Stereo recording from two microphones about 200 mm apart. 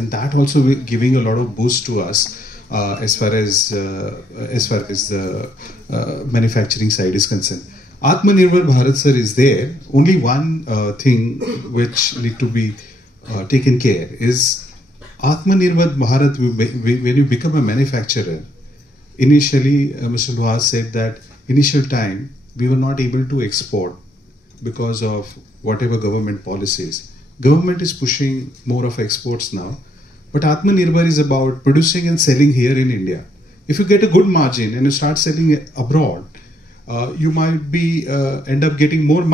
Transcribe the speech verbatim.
That also giving a lot of boost to us uh, as far as uh, as far as the uh, manufacturing side is concerned. Atmanirbhar Bharat, sir, is there. Only one uh, thing which need to be uh, taken care is Atmanirbhar Bharat. When you become a manufacturer, initially uh, Mister Luhas said that initial time we were not able to export because of whatever government policies. Government is pushing more of exports now. But Atmanirbhar is about producing and selling here in India. If you get a good margin and you start selling abroad, uh, you might be uh, end up getting more money.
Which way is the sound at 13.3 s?
40° left (ahead or behind).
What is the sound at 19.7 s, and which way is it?
Speech, 45° left (ahead or behind).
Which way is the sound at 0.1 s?
45° left (ahead or behind).